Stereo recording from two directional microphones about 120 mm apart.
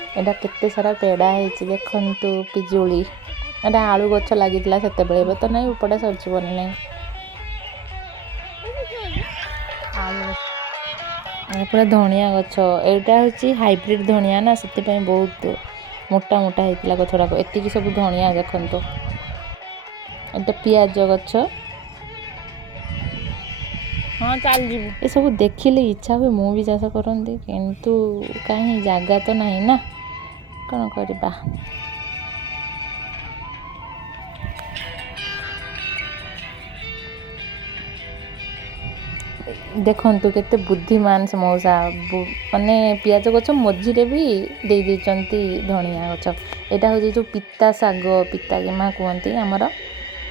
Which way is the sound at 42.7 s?
50° right (ahead or behind).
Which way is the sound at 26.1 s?
50° right (ahead or behind).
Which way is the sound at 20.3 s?
40° right (ahead or behind).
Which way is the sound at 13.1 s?
90° right.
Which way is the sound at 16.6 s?
75° right (ahead or behind).